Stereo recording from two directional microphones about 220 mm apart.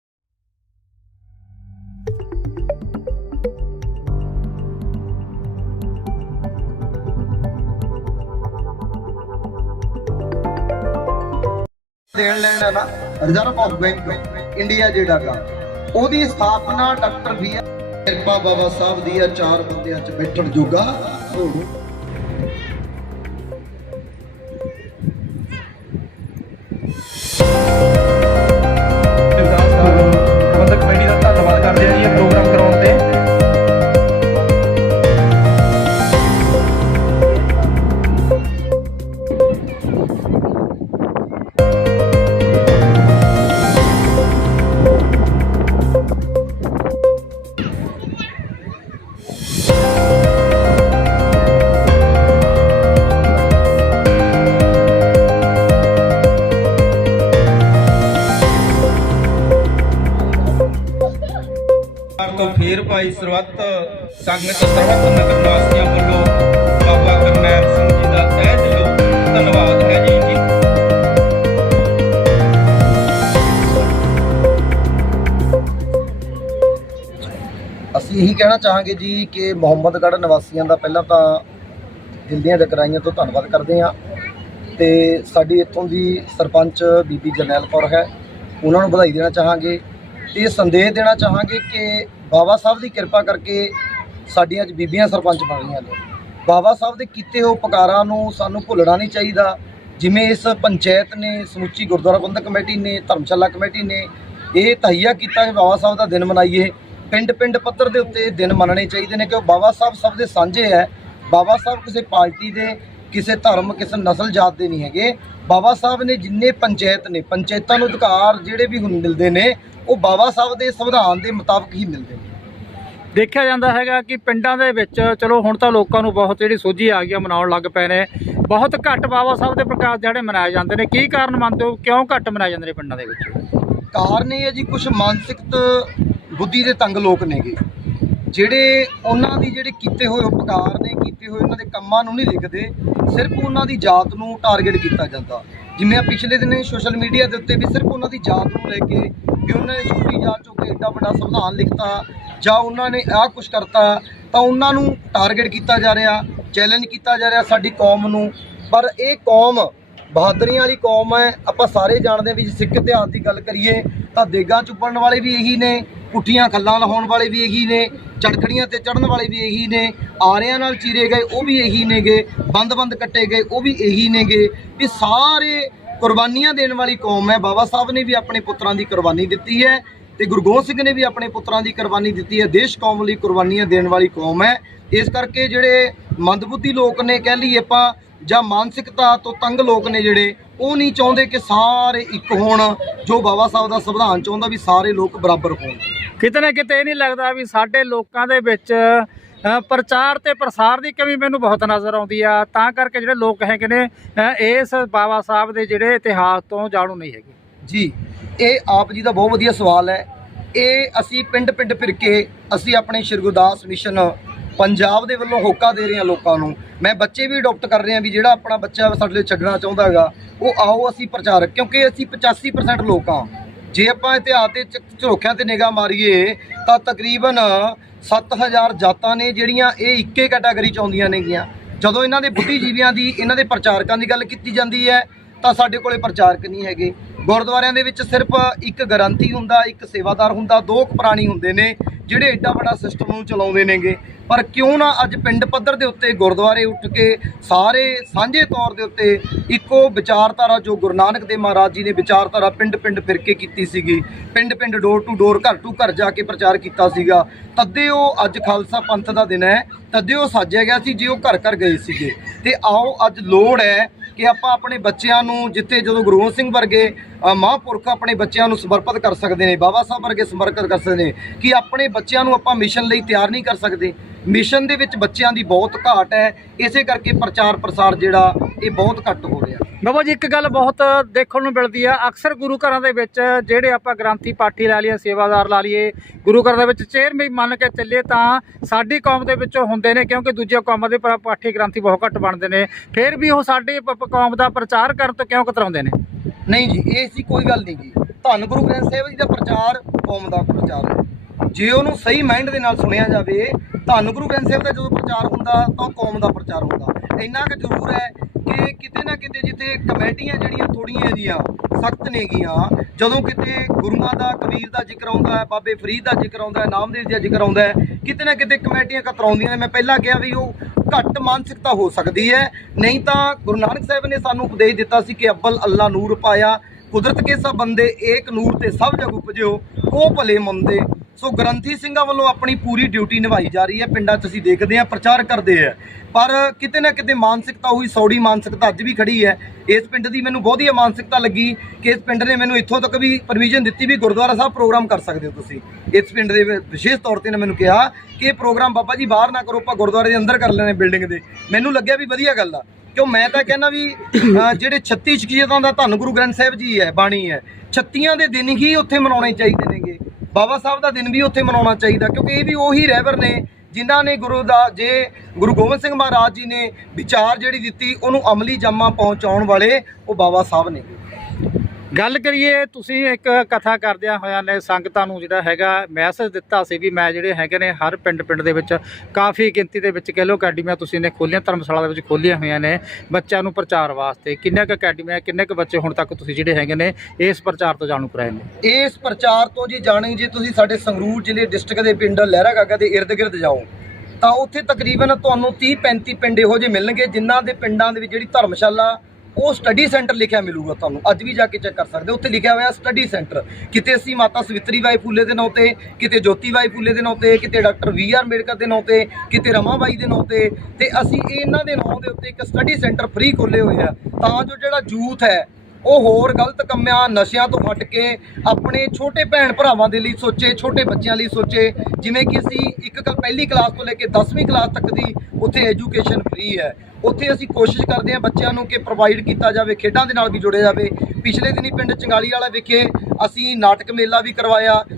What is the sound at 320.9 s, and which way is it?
Speech, 10° left (ahead or behind).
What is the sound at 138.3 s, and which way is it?
Speech, centre (ahead or behind).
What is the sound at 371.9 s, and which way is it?
Speech, centre (ahead or behind).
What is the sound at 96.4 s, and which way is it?
Speech, centre (ahead or behind).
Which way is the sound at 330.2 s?
5° left (ahead or behind).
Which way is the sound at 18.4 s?
50° right (ahead or behind).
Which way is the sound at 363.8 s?
5° left (ahead or behind).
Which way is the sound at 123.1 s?
Centre (ahead or behind).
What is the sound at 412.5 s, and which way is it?
Speech, 5° left (ahead or behind).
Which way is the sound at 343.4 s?
5° left (ahead or behind).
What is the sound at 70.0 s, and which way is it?
Music, centre (ahead or behind).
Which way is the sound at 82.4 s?
10° left (ahead or behind).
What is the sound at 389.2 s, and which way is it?
A man's voice, centre (ahead or behind).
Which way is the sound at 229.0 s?
5° left (ahead or behind).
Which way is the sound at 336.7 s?
5° left (ahead or behind).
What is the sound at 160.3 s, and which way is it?
Speech, 10° right (ahead or behind).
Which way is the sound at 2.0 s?
Centre (ahead or behind).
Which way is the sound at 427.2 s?
Centre (ahead or behind).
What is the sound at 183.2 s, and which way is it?
A man's voice, centre (ahead or behind).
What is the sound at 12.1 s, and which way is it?
Speech, 30° left (ahead or behind).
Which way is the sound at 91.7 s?
Centre (ahead or behind).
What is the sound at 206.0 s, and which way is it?
A man's voice, centre (ahead or behind).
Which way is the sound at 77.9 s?
5° left (ahead or behind).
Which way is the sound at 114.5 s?
Centre (ahead or behind).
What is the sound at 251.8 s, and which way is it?
A man's voice, centre (ahead or behind).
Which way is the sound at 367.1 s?
5° left (ahead or behind).